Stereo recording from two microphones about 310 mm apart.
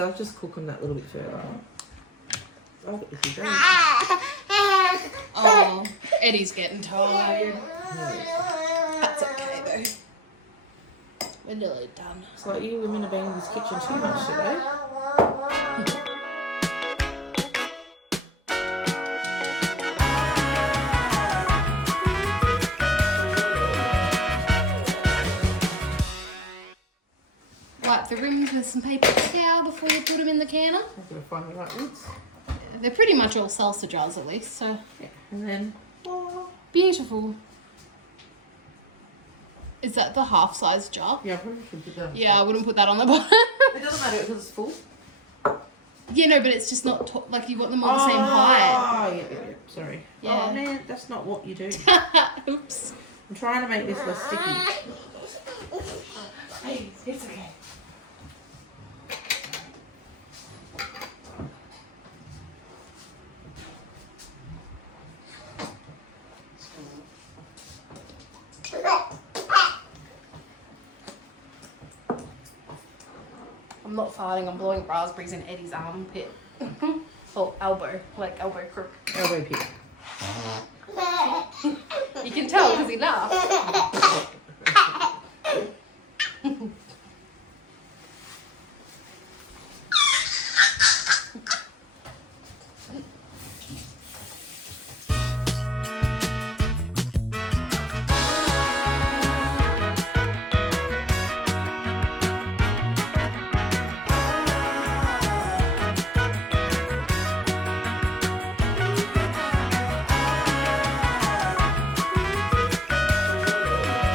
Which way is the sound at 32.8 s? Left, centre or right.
Right.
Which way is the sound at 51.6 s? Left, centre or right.
Right.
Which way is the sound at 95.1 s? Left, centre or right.
Centre.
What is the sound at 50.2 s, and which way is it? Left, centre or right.
A woman's voice, right.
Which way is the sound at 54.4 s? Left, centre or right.
Centre.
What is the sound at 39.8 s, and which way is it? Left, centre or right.
A woman's voice, right.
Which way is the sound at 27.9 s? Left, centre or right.
Right.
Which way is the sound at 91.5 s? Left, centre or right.
Centre.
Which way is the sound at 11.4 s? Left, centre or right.
Right.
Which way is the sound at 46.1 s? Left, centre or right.
Right.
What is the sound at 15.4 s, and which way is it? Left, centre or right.
Music, centre.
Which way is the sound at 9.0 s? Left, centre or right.
Right.